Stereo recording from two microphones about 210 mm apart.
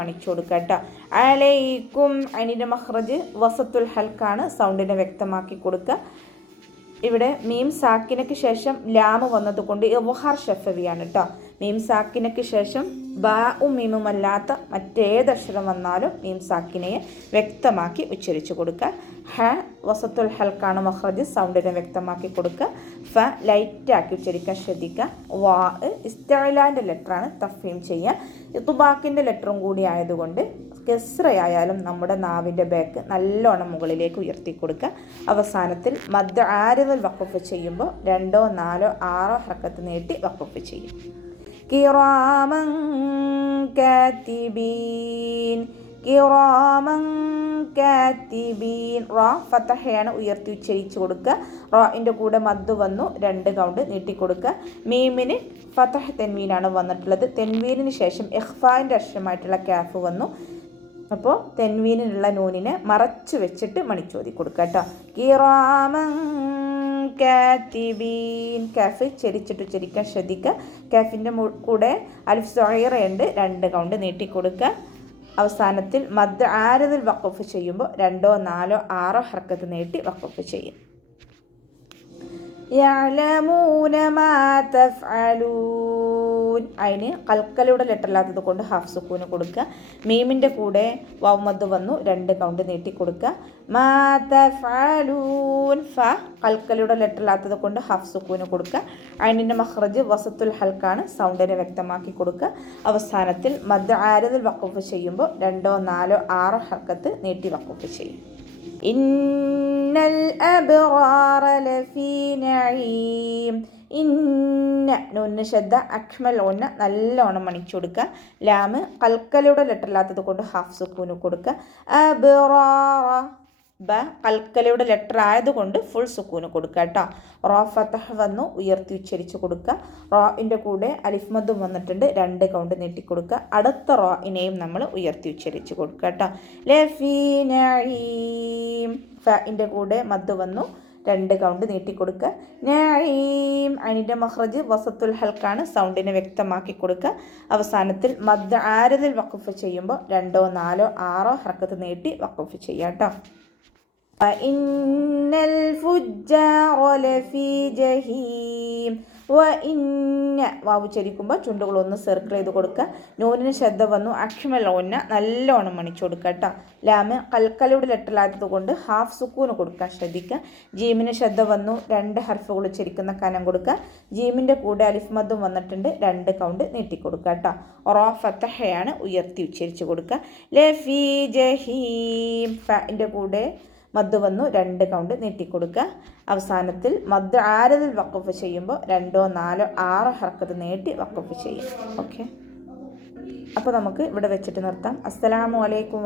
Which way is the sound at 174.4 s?
15° left (ahead or behind).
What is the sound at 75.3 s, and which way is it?
A woman's voice, 15° left (ahead or behind).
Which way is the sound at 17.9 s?
45° left (ahead or behind).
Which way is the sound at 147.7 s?
10° left (ahead or behind).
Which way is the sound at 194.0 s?
10° left (ahead or behind).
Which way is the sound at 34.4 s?
55° left (ahead or behind).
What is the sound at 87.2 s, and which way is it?
A woman's voice, 15° left (ahead or behind).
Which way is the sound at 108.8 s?
5° left (ahead or behind).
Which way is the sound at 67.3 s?
50° left (ahead or behind).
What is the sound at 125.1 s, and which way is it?
A woman's voice, 55° left (ahead or behind).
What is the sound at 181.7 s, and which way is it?
Speech, 50° left (ahead or behind).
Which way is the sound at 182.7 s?
15° left (ahead or behind).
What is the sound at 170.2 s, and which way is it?
A woman's voice, 55° left (ahead or behind).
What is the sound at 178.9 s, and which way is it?
Speech, 50° left (ahead or behind).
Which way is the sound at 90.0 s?
55° left (ahead or behind).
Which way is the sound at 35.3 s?
15° left (ahead or behind).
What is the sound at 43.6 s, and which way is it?
A woman's voice, 15° left (ahead or behind).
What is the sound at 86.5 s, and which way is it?
A woman's voice, 15° left (ahead or behind).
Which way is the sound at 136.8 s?
15° left (ahead or behind).